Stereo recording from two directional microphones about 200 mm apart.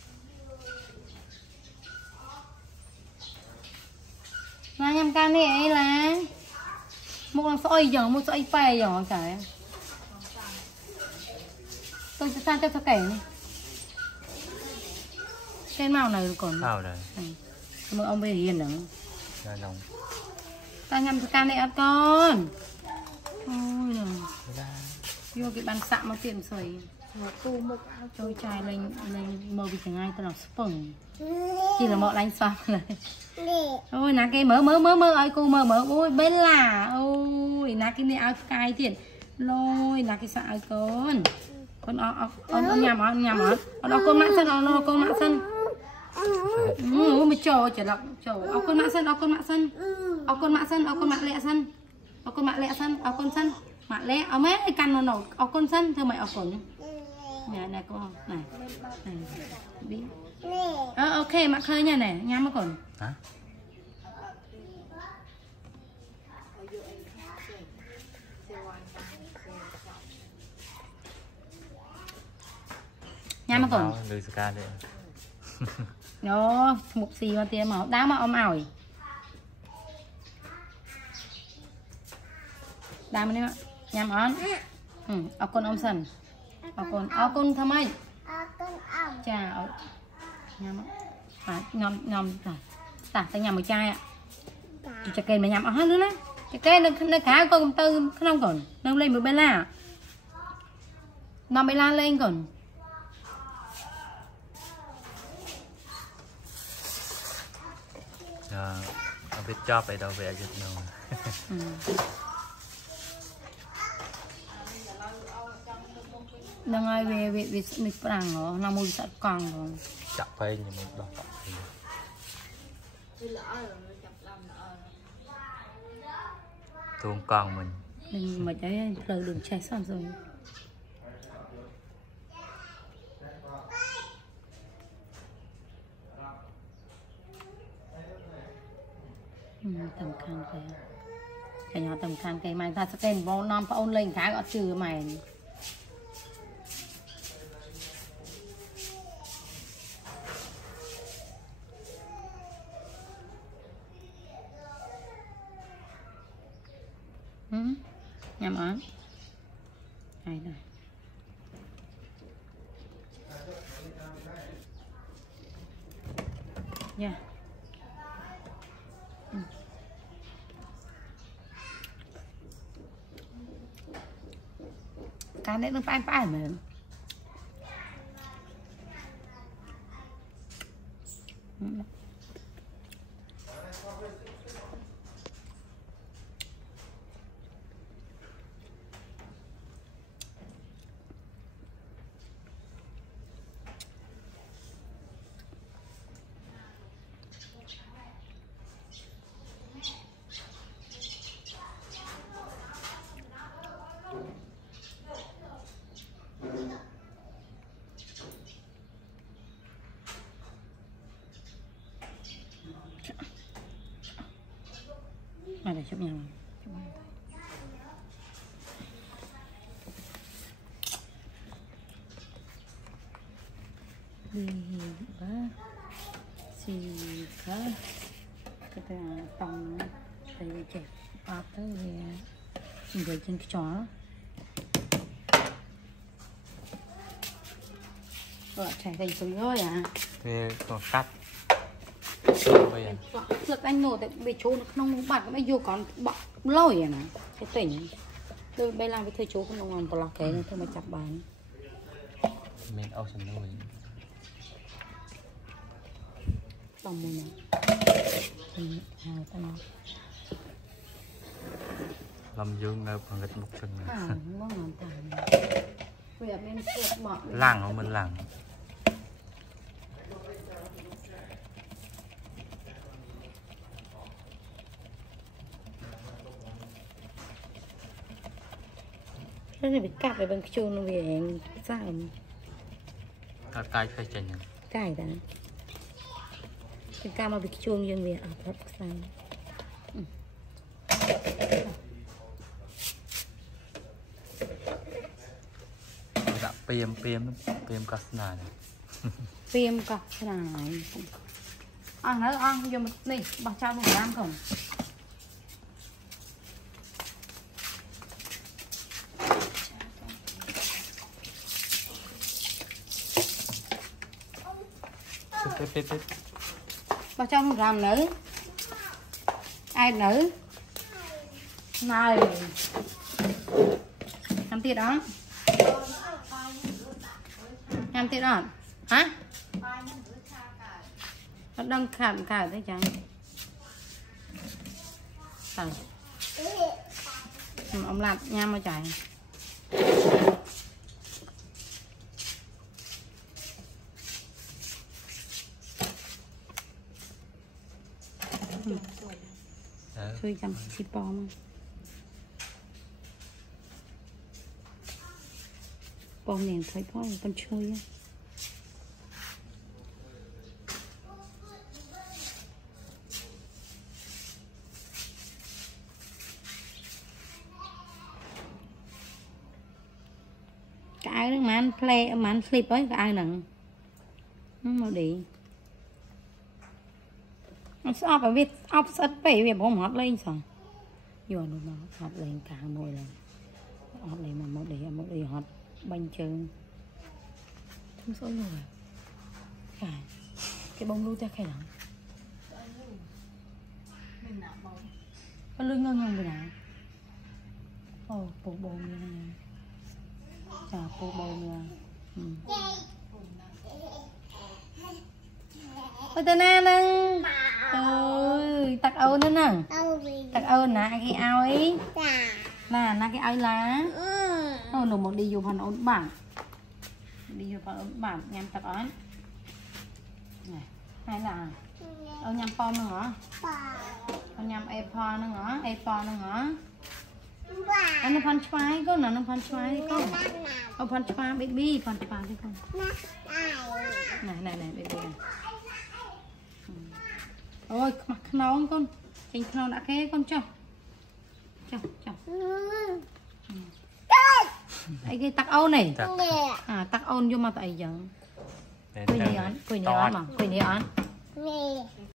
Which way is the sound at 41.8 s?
5° right (ahead or behind).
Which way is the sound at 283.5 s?
Centre (ahead or behind).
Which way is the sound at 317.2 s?
5° right (ahead or behind).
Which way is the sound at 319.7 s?
10° right (ahead or behind).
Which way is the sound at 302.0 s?
5° left (ahead or behind).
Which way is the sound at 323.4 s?
15° right (ahead or behind).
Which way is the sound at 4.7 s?
Centre (ahead or behind).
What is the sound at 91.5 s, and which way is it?
A woman's voice, centre (ahead or behind).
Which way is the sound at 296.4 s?
15° right (ahead or behind).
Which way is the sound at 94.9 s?
5° right (ahead or behind).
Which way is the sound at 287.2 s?
5° right (ahead or behind).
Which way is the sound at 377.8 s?
10° right (ahead or behind).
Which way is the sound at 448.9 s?
Centre (ahead or behind).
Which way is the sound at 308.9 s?
5° right (ahead or behind).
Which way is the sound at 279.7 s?
5° right (ahead or behind).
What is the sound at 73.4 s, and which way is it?
A woman's voice, 5° right (ahead or behind).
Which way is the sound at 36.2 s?
20° right (ahead or behind).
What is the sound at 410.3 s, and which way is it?
A woman's voice, 5° right (ahead or behind).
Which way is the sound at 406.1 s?
Centre (ahead or behind).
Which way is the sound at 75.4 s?
10° right (ahead or behind).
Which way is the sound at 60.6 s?
5° right (ahead or behind).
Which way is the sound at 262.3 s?
10° right (ahead or behind).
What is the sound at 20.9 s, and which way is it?
A woman's voice, centre (ahead or behind).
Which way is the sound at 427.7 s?
45° right (ahead or behind).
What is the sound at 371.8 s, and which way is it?
A woman's voice, 5° right (ahead or behind).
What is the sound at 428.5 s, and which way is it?
A woman's voice, 5° right (ahead or behind).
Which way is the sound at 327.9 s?
Centre (ahead or behind).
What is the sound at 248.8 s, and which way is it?
A woman's voice, 55° right (ahead or behind).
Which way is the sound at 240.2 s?
15° right (ahead or behind).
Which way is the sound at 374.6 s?
5° right (ahead or behind).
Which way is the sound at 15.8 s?
Centre (ahead or behind).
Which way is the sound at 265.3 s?
40° right (ahead or behind).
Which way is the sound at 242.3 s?
Centre (ahead or behind).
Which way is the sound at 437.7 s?
5° right (ahead or behind).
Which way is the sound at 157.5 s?
5° right (ahead or behind).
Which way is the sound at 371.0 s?
5° right (ahead or behind).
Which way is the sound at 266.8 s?
15° right (ahead or behind).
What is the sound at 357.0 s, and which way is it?
Speech, 10° right (ahead or behind).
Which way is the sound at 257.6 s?
60° right (ahead or behind).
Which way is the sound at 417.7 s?
Centre (ahead or behind).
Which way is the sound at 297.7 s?
Centre (ahead or behind).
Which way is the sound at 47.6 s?
5° right (ahead or behind).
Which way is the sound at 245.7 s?
35° right (ahead or behind).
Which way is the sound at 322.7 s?
5° right (ahead or behind).